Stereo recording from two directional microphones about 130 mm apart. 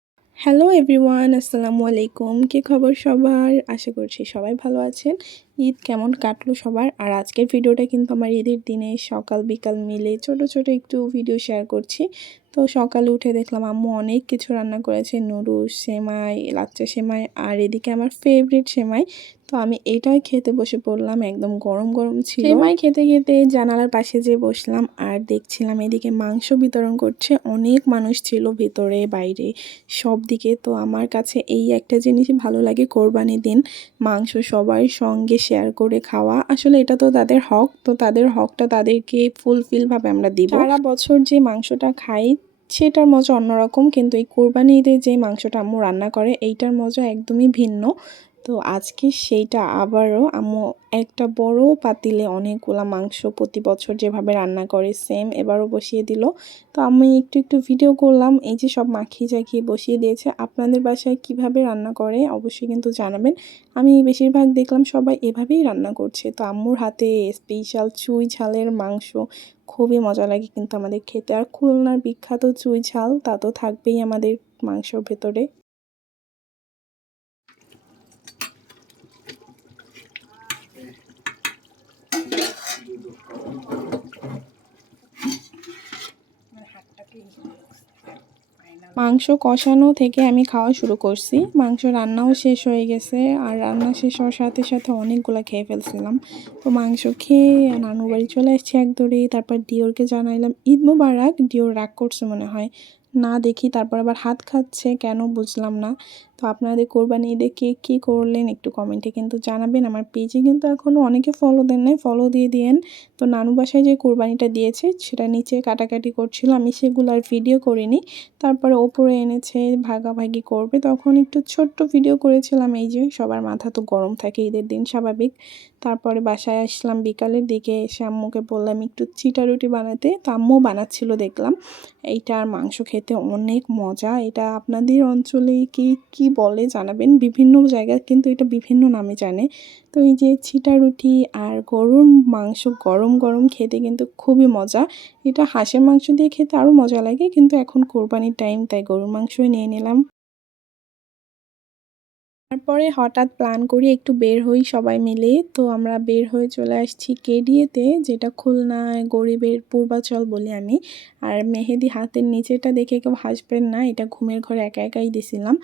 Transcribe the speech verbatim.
Hello everyone, আসসালামু আলাইকুম। কী খবর সবার? আশা করছি সবাই ভালো আছেন। ঈদ কেমন কাটলো সবার? আর আজকের ভিডিওটা কিন্তু আমার ঈদের দিনে সকাল বিকাল মিলে ছোট ছোট একটু ভিডিও শেয়ার করছি। তো সকালে উঠে দেখলাম আম্মু অনেক কিছু রান্না করেছে, নুডলস, সেমাই, লাচ্চা সেমাই, আর এদিকে আমার ফেভারিট সেমাই। তো আমি এটাই খেতে বসে পড়লাম, একদম গরম গরম ছিল। সেমাই খেতে খেতে জানালার পাশে যেয়ে বসলাম আর দেখছিলাম এদিকে মাংস বিতরণ করছে। অনেক মানুষ ছিল ভিতরে বাইরে সব দিকে। তো আমার কাছে এই একটা জিনিসই ভালো লাগে, কোরবানির দিন মাংস সবার সঙ্গে শেয়ার করে খাওয়া। আসলে এটা তো তাদের হক, তো তাদের হকটা তাদেরকে ফুলফিলভাবে আমরা দিব। সারা বছর যে মাংসটা খাই সেটার মজা অন্যরকম, কিন্তু এই কোরবানি ঈদে যে মাংসটা আম্মু রান্না করে এইটার মজা একদমই ভিন্ন। তো আজকে সেইটা আবারও আম্মু একটা বড় পাতিলে অনেকগুলা মাংস প্রতি বছর যেভাবে রান্না করে সেম এবারও বসিয়ে দিল। তো আমি একটু একটু ভিডিও করলাম, এই যে সব মাখিয়ে চাখিয়ে বসিয়ে দিয়েছে। আপনাদের বাসায় কিভাবে রান্না করে অবশ্যই কিন্তু জানাবেন। আমি বেশিরভাগ দেখলাম সবাই এভাবেই রান্না করছে। তো আম্মুর হাতে স্পেশাল চুই ঝালের মাংস খুবই মজা লাগে কিন্তু আমাদের খেতে। আর খুলনার বিখ্যাত চুই ঝাল তা তো থাকবেই আমাদের মাংসর ভেতরে। মাংস কষানো থেকে আমি খাওয়া শুরু করছি, মাংস রান্নাও শেষ হয়ে গেছে। আর রান্না শেষ হওয়ার সাথে সাথে অনেকগুলো খেয়ে ফেলছিলাম। তো মাংস খেয়ে নানু বাড়ি চলে এসেছি এক দৌড়ে। তারপর ডিওরকে জানাইলাম ঈদ মোবারক। ডিওর রাগ করছে মনে হয়, না দেখি তারপর আবার হাত খাচ্ছে কেন বুঝলাম না। তো আপনাদের কোরবানি ঈদে কে কী করলেন একটু কমেন্টে কিন্তু জানাবেন। আমার পেজে কিন্তু এখনও অনেকে ফলো দেন নাই, ফলো দিয়ে দিয়েন। তো নানু বাসায় যে কোরবানিটা দিয়েছে সেটা নিচে কাটাকাটি করছিল, আমি সেগুলো আর ভিডিও করিনি। তারপরে ওপরে এনেছে ভাগাভাগি করবে, তখন একটু ছোট্ট ভিডিও করেছিলাম। এই যে সবার মাথা তো গরম থাকে ঈদের দিন, স্বাভাবিক। তারপরে বাসায় আসলাম বিকালের দিকে, এসে আম্মুকে বললাম একটু চিটা রুটি বানাতে। তো আম্মু বানাচ্ছিল দেখলাম। এইটা আর মাংস খেতে অনেক মজা। এটা আপনাদের অঞ্চলে কি কি বলে জানাবেন, বিভিন্ন জায়গায় কিন্তু এটা বিভিন্ন নামে জানে। তো এই যে ছিটা রুটি আর গরুর মাংস গরম গরম খেতে কিন্তু খুবই মজা। এটা হাঁসের মাংস দিয়ে খেতে আরও মজা লাগে, কিন্তু এখন কোরবানির টাইম তাই গরুর মাংসই নিয়ে নিলাম। তারপরে হঠাৎ প্ল্যান করি একটু বের হই সবাই মিলে। তো আমরা বের হয়ে চলে আসছি কেডিএতে, যেটা খুলনায় গরিবের পূর্বাচল বলি আমি। আর মেহেদি হাতের নিচেটা দেখে কেউ হাসবেন না, এটা ঘুমের ঘরে একা একাই দিছিলাম।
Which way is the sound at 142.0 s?
20° right (ahead or behind).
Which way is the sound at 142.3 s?
45° right (ahead or behind).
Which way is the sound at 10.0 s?
30° right (ahead or behind).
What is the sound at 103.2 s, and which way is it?
Speech, 30° right (ahead or behind).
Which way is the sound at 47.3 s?
40° right (ahead or behind).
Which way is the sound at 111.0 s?
25° right (ahead or behind).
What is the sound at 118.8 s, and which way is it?
A woman's voice, 25° right (ahead or behind).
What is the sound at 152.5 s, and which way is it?
A woman's voice, 55° right (ahead or behind).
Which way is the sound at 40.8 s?
40° right (ahead or behind).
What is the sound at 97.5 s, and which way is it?
Speech, 45° right (ahead or behind).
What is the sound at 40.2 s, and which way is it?
Speech, 55° right (ahead or behind).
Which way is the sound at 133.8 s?
35° right (ahead or behind).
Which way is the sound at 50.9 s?
40° right (ahead or behind).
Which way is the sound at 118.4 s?
35° right (ahead or behind).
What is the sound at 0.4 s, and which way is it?
Speech, 55° right (ahead or behind).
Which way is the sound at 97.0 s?
85° right.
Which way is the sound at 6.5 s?
45° right (ahead or behind).